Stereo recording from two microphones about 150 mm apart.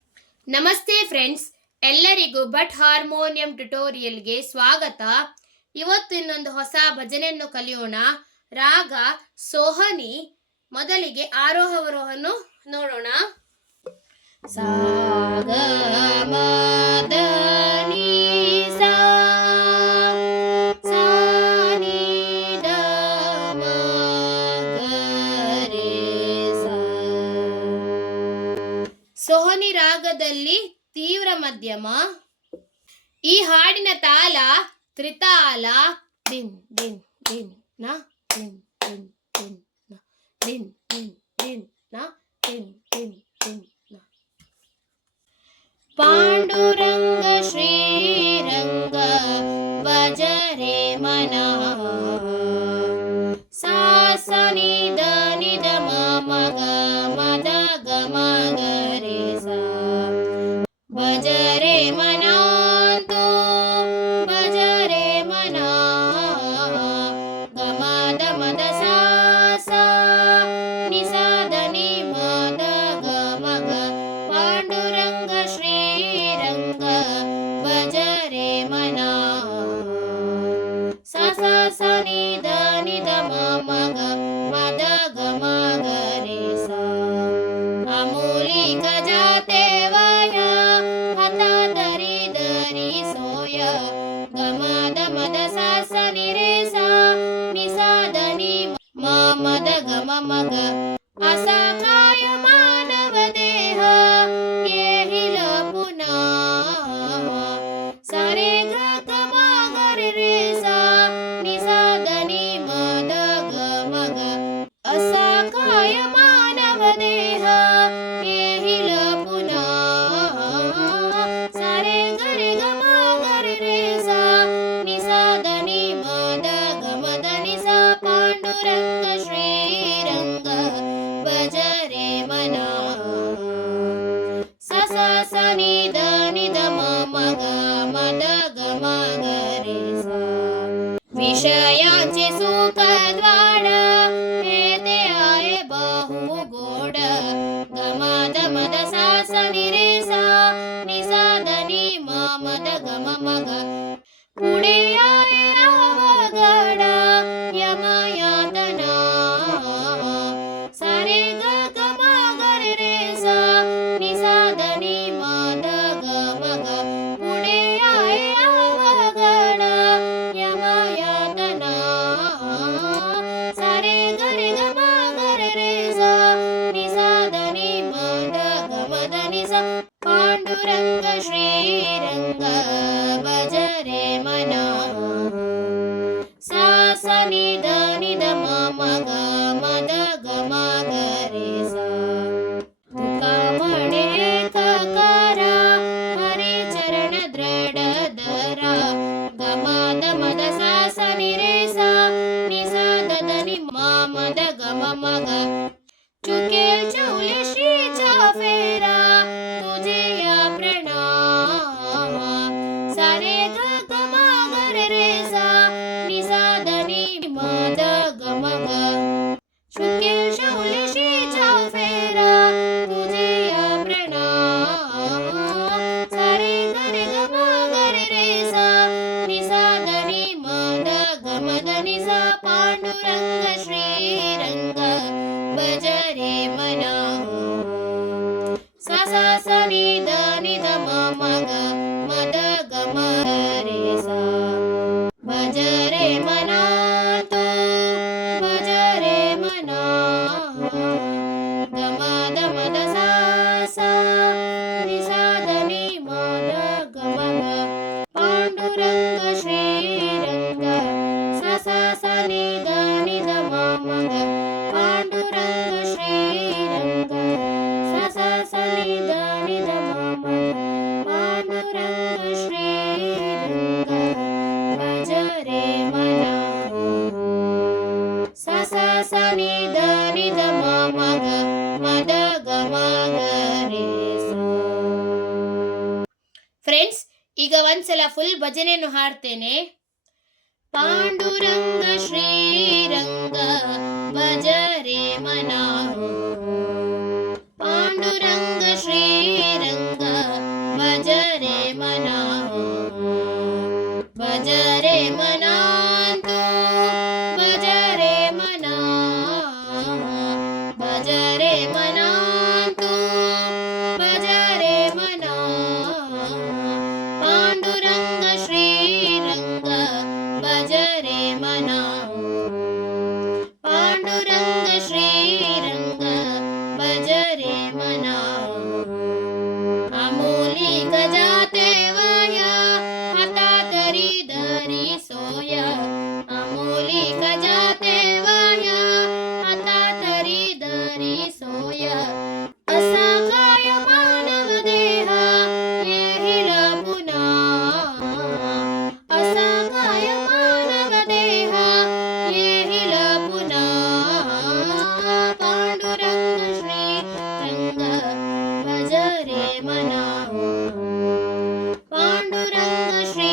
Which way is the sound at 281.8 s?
45° right (ahead or behind).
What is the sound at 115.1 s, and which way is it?
Child singing, 40° right (ahead or behind).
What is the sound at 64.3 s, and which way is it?
Music, 45° right (ahead or behind).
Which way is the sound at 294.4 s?
45° right (ahead or behind).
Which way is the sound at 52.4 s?
45° right (ahead or behind).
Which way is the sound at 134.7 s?
50° right (ahead or behind).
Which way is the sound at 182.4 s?
45° right (ahead or behind).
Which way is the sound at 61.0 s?
45° right (ahead or behind).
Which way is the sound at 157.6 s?
45° right (ahead or behind).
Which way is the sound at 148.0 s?
45° right (ahead or behind).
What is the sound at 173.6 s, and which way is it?
Music, 40° right (ahead or behind).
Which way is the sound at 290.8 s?
55° right (ahead or behind).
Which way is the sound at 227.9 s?
45° right (ahead or behind).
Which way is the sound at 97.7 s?
50° right (ahead or behind).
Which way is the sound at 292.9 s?
50° right (ahead or behind).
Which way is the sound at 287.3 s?
50° right (ahead or behind).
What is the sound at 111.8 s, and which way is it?
Music, 45° right (ahead or behind).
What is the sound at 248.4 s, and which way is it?
Music, 50° right (ahead or behind).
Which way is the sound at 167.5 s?
40° right (ahead or behind).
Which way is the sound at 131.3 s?
50° right (ahead or behind).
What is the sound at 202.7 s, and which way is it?
Music, 45° right (ahead or behind).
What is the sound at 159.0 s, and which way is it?
Music, 45° right (ahead or behind).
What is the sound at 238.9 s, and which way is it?
Music, 45° right (ahead or behind).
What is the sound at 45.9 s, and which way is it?
Music, 40° right (ahead or behind).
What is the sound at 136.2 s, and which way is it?
Music, 45° right (ahead or behind).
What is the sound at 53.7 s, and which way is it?
Music, 50° right (ahead or behind).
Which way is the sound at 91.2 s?
45° right (ahead or behind).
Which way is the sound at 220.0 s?
40° right (ahead or behind).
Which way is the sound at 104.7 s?
45° right (ahead or behind).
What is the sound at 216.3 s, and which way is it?
Music, 45° right (ahead or behind).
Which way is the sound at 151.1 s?
45° right (ahead or behind).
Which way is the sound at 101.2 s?
45° right (ahead or behind).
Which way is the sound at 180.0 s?
50° right (ahead or behind).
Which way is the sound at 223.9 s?
45° right (ahead or behind).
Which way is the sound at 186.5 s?
50° right (ahead or behind).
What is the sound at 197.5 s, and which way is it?
Music, 45° right (ahead or behind).